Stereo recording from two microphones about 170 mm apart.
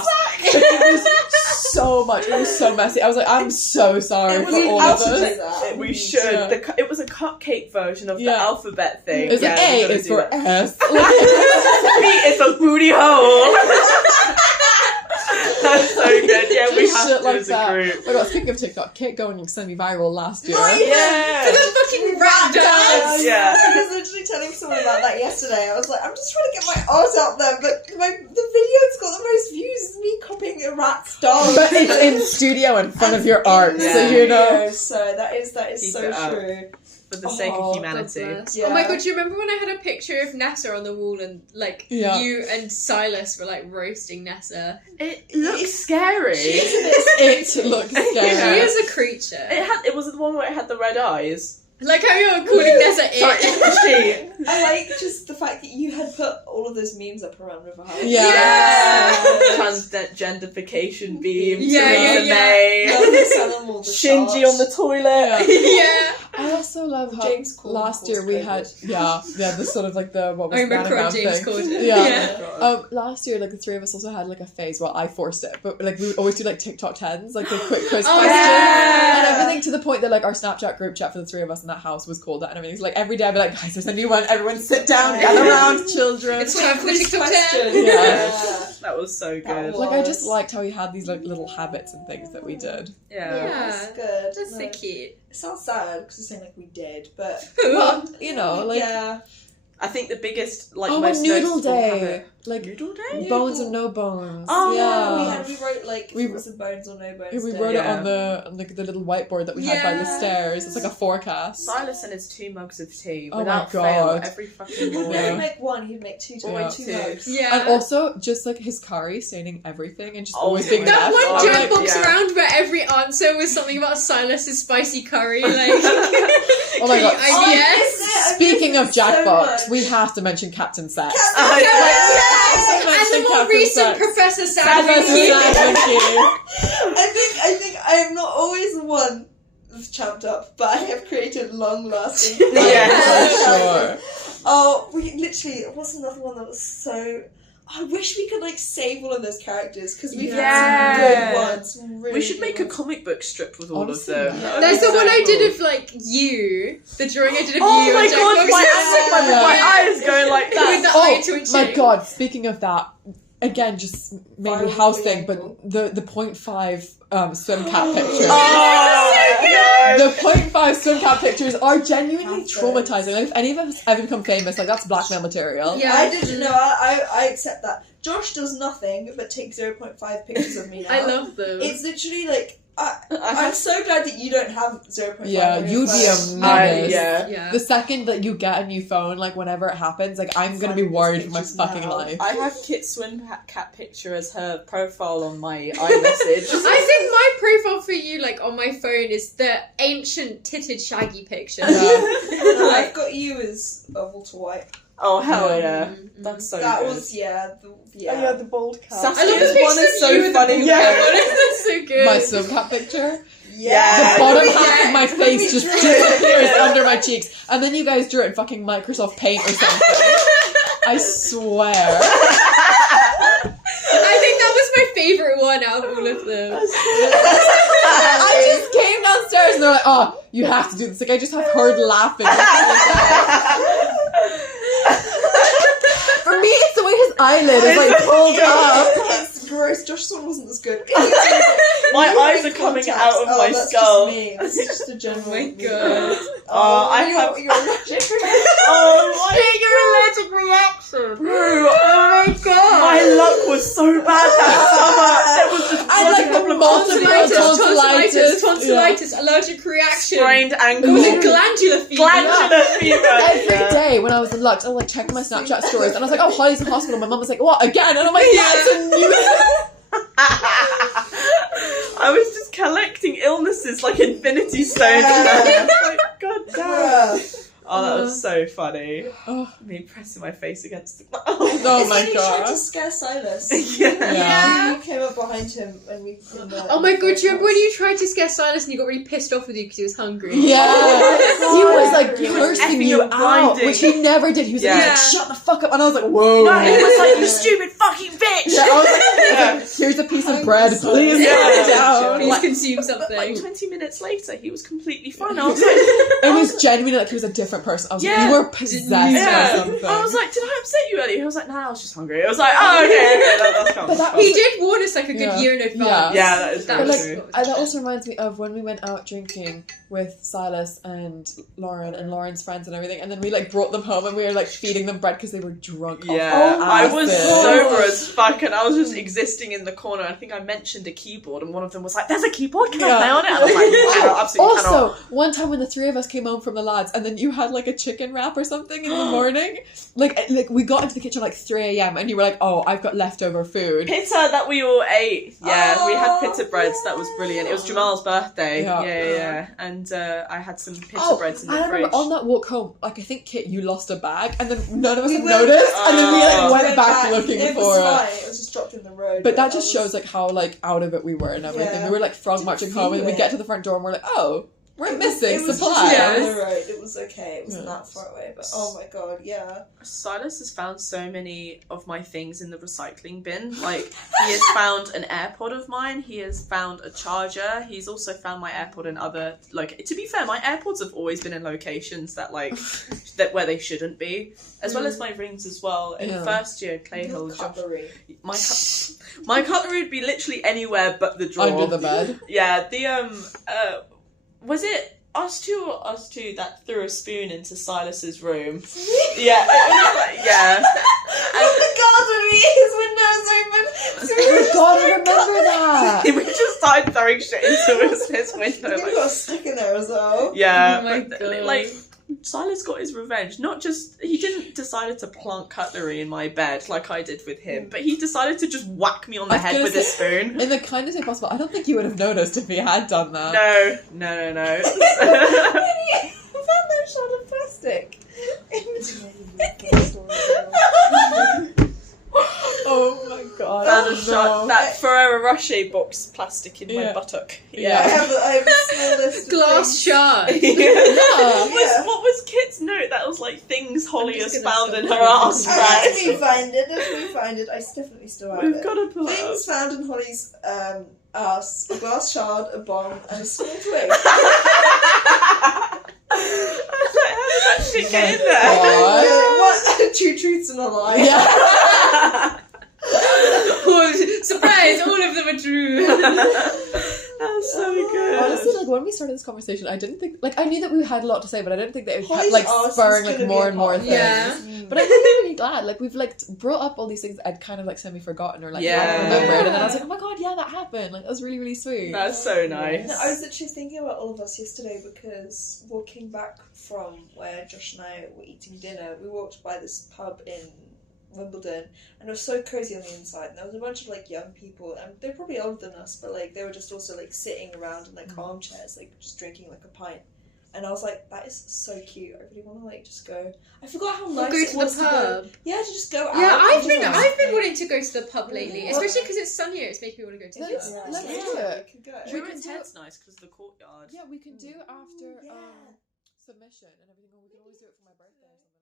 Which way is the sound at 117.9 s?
35° left (ahead or behind).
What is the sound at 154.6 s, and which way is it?
A woman's voice, 70° right (ahead or behind).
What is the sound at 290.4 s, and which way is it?
Speech, 30° left (ahead or behind).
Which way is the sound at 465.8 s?
10° right (ahead or behind).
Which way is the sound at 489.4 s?
35° left (ahead or behind).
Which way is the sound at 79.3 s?
30° left (ahead or behind).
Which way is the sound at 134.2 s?
75° right (ahead or behind).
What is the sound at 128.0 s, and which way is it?
Speech, 30° left (ahead or behind).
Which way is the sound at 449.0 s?
30° left (ahead or behind).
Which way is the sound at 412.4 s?
Centre (ahead or behind).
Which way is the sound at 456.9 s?
5° right (ahead or behind).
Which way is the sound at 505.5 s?
35° left (ahead or behind).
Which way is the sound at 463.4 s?
75° right (ahead or behind).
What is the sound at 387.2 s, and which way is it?
A man's voice, 30° left (ahead or behind).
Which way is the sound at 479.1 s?
30° left (ahead or behind).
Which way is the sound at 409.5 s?
35° left (ahead or behind).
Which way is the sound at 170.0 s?
30° left (ahead or behind).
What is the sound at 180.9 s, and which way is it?
Speech, 70° right (ahead or behind).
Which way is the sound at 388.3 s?
Centre (ahead or behind).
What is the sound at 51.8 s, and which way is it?
Speech, 70° right (ahead or behind).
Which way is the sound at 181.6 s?
30° left (ahead or behind).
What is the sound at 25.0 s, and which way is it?
A woman's voice, 35° left (ahead or behind).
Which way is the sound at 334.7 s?
30° left (ahead or behind).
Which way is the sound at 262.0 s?
Centre (ahead or behind).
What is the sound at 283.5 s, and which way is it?
Speech, 10° right (ahead or behind).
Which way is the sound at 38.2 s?
70° right (ahead or behind).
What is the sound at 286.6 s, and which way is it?
Speech, 65° right (ahead or behind).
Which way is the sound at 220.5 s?
65° right (ahead or behind).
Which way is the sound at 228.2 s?
25° left (ahead or behind).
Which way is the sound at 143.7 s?
30° left (ahead or behind).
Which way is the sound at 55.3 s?
35° left (ahead or behind).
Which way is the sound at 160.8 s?
65° right (ahead or behind).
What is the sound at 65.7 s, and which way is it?
Speech, 70° right (ahead or behind).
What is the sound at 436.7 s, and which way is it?
A woman's voice, 30° left (ahead or behind).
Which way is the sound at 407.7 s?
Centre (ahead or behind).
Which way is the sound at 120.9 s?
75° right (ahead or behind).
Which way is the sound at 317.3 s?
25° left (ahead or behind).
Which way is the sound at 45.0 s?
5° right (ahead or behind).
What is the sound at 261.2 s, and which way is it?
Speech, 65° right (ahead or behind).